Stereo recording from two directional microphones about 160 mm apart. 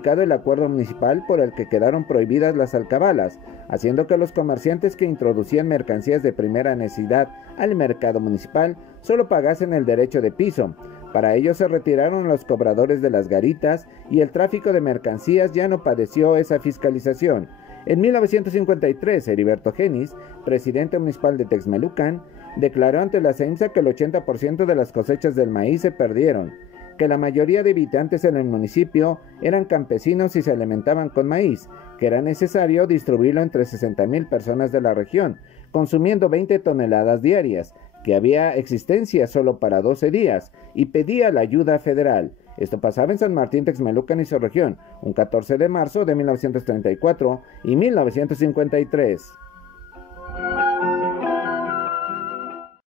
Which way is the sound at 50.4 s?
10° right (ahead or behind).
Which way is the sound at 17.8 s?
40° left (ahead or behind).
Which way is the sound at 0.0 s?
40° left (ahead or behind).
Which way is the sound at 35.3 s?
40° left (ahead or behind).